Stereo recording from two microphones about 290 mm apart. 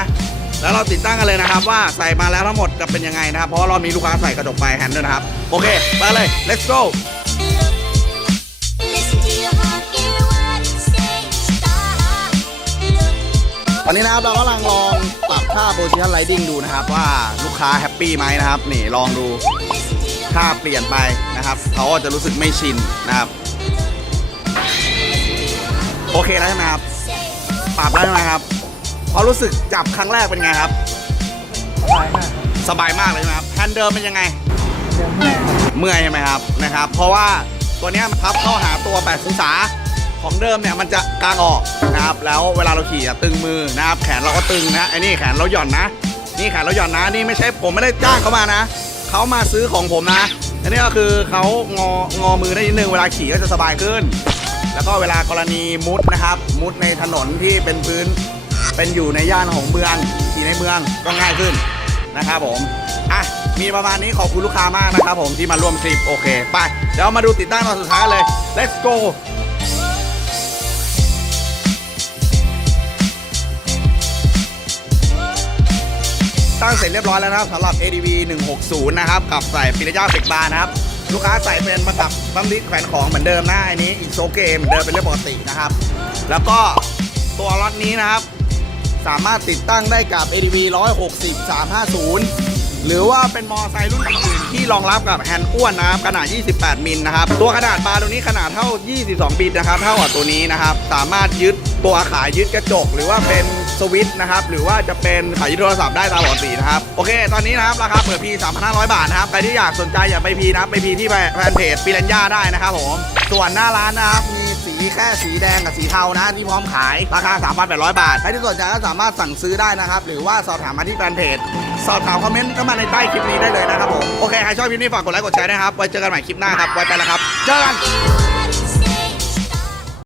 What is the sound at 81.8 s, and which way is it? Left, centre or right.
Speech, centre.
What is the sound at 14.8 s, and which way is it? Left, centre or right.
Music, centre.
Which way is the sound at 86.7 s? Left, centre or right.
Centre.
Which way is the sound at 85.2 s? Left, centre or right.
Centre.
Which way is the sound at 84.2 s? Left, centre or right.
Centre.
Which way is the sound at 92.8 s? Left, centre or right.
Centre.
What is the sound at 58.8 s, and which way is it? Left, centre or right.
Speech, centre.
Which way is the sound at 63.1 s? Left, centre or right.
Centre.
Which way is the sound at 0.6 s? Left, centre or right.
Centre.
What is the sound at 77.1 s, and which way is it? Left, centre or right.
Speech, centre.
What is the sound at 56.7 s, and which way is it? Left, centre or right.
Music, centre.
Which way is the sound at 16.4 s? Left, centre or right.
Centre.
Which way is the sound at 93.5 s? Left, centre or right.
Centre.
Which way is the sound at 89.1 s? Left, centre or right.
Centre.